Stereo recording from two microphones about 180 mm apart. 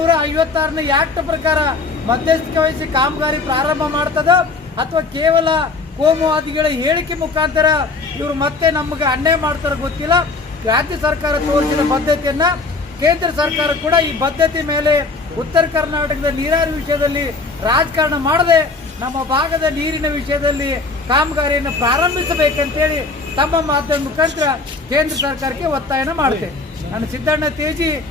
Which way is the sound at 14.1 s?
25° right (ahead or behind).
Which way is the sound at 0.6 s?
25° right (ahead or behind).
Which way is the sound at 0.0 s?
25° right (ahead or behind).